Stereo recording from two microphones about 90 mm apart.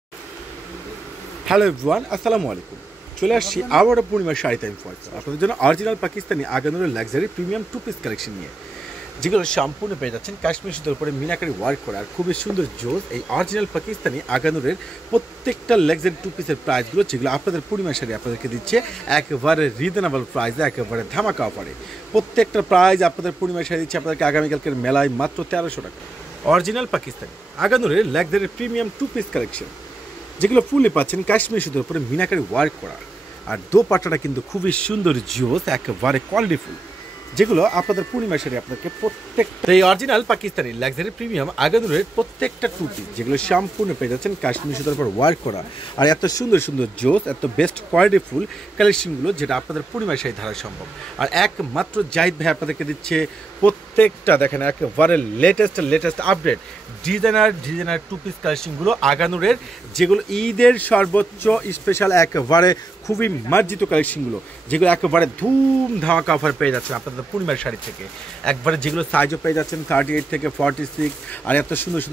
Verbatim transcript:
Hello everyone, আসসালামু আলাইকুম। চলে আসছি আবারও পূর্ণিমা শাড়ি টাইম ফয়েজ আপনাদের জন্য অরিজিনাল পাকিস্তানি আগানোর luxury premium two piece collection নিয়ে, যেগুলো সম্পূর্ণ পেয়ে যাচ্ছেন কাশ্মীর সুতার উপরে মিনাকারি ওয়ার্ক করা আর খুবই সুন্দর জোস। এই অরিজিনাল পাকিস্তানি আগানোরের প্রত্যেকটা লাক্সারি টু পিসের প্রাইসগুলো যেগুলো আপনাদের পূর্ণিমা শাড়ি আপনাদেরকে দিচ্ছে একেবারে রিজনেবল প্রাইসে, একেবারে ধামাকা অফারে। প্রত্যেকটা প্রাইস আপনাদের পূর্ণিমা শাড়ি দিচ্ছে আপনাদেরকে আগামীকালকের মেলায় মাত্র তেরোশো টাকা। Original Pakistani আগানোরের luxury premium two piece collection, যেগুলো ফুলে পাচ্ছেন কাশ্মীর সুতার উপরে মিনাকারি ওয়ার্ক করা আর দোপাট্টাটা কিন্তু খুবই সুন্দর জোস, একেবারে কোয়ালিটিফুল, যেগুলো আপনাদের পূর্ণিমা শাড়ি আপনাকে প্রত্যেকটা এই অরিজিনাল পাকিস্তানি লাক্সারি প্রিমিয়াম আগানোরের প্রত্যেকটা টু পিস যেগুলো সম্পূর্ণ পেয়ে যাচ্ছেন কাশ্মীর সুতার উপর ওয়ার্ক করা আর এত সুন্দর সুন্দর জোস, এত বেস্ট কোয়ালিটিফুল কালেকশনগুলো যেটা আপনাদের পূর্ণিমা শাড়ি ধারা সম্ভব। আর একমাত্র জাহিদ ভাই আপনাদেরকে দিচ্ছে প্রত্যেকটা দেখেন একেবারে latest latest update designer designer two piece কালেকশনগুলো আগানোরের, যেগুলো ঈদের সর্বোচ্চ স্পেশাল একেবারে খুবই মার্জিত কালেকশনগুলো, যেগুলো একেবারে ধুম ধামাকা অফার পেয়ে যাচ্ছেন আপনাদের পূর্ণিমার শাড়ি থেকে। একবারে যেগুলো সাইজও পেয়ে যাচ্ছেন থার্টি এইট থেকে ফর্টি সিক্স আর এত সুন্দর সুন্দর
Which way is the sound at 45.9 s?
50° left (ahead or behind).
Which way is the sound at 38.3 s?
5° right (ahead or behind).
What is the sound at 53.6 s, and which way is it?
Speech, 20° left (ahead or behind).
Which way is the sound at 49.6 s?
10° right (ahead or behind).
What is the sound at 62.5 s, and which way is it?
A man's voice, 50° left (ahead or behind).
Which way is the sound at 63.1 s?
25° left (ahead or behind).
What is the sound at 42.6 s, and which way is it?
Speech, 15° left (ahead or behind).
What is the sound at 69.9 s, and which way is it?
Speech, 15° left (ahead or behind).